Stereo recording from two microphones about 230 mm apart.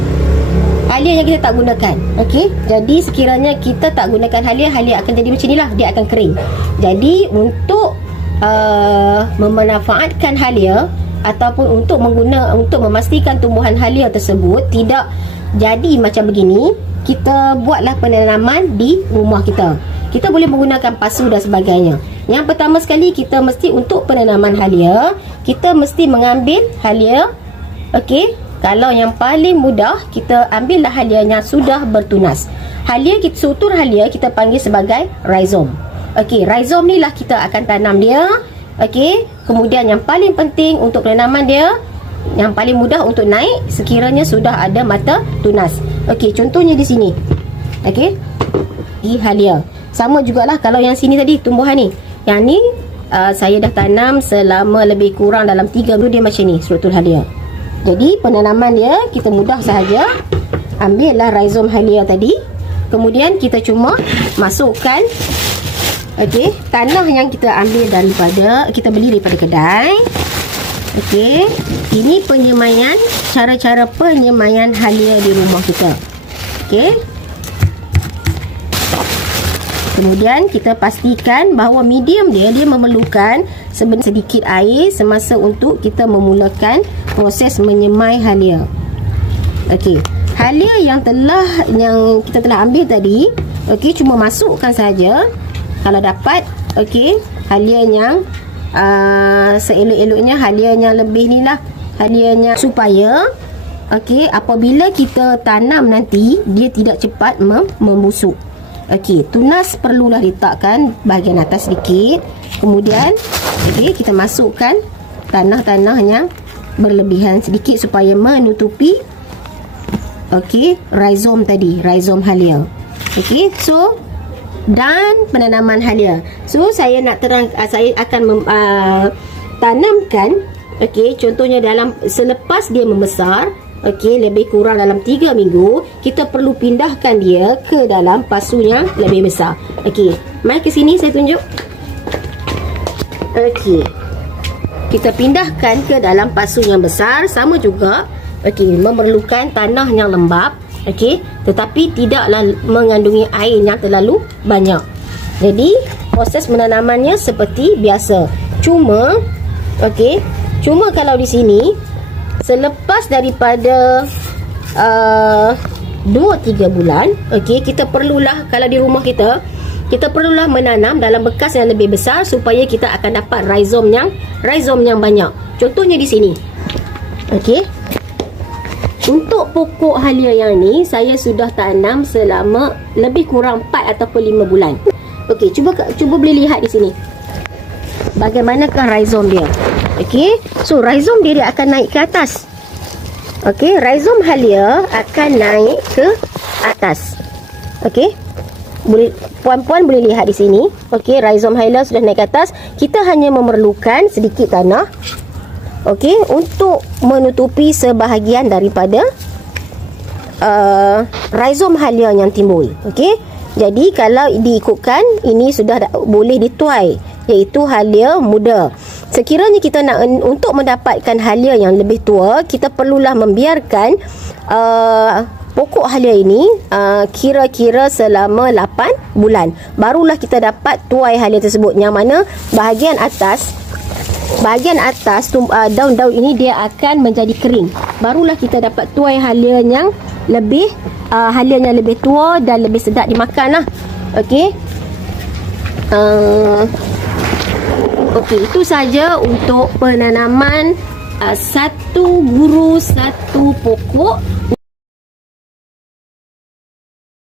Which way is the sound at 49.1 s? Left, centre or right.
Left.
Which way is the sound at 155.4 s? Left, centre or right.
Left.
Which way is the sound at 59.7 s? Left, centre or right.
Right.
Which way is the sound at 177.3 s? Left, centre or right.
Left.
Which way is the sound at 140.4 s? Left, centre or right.
Left.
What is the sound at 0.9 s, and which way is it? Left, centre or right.
Speech, left.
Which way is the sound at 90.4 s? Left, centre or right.
Left.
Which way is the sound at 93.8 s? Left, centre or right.
Left.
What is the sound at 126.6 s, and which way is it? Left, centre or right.
A woman's voice, left.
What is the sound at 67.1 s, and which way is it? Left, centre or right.
Speech, left.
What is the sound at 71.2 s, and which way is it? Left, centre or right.
Speech, left.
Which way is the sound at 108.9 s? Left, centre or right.
Left.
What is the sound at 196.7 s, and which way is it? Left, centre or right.
Speech, centre.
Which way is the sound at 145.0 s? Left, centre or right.
Left.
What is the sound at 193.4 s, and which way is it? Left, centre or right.
Speech, centre.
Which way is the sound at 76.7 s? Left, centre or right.
Left.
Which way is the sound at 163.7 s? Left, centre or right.
Centre.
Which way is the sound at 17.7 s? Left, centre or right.
Left.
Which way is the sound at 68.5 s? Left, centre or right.
Left.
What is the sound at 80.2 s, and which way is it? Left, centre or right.
Speech, left.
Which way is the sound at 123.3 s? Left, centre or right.
Left.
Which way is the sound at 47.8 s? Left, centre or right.
Centre.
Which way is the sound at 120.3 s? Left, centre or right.
Left.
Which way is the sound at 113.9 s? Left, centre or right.
Left.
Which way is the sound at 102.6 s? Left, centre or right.
Left.